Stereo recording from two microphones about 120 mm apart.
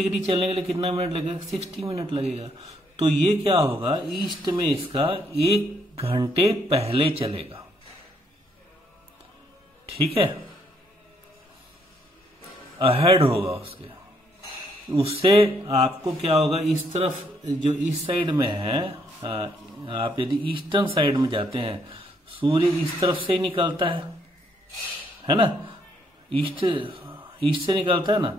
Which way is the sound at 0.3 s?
55° right (ahead or behind).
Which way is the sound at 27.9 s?
40° right (ahead or behind).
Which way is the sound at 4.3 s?
40° right (ahead or behind).